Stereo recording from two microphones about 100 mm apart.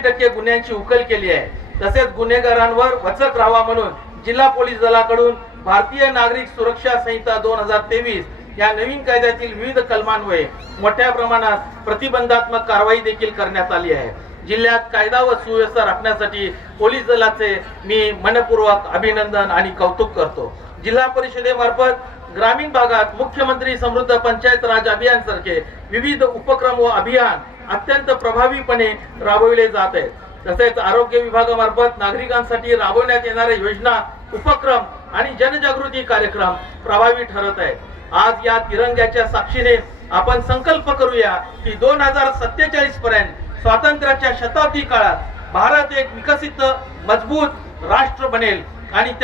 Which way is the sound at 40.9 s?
5° left (ahead or behind).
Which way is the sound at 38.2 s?
15° right (ahead or behind).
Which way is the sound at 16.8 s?
10° right (ahead or behind).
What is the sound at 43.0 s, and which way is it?
A man's voice, 10° left (ahead or behind).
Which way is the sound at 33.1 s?
20° right (ahead or behind).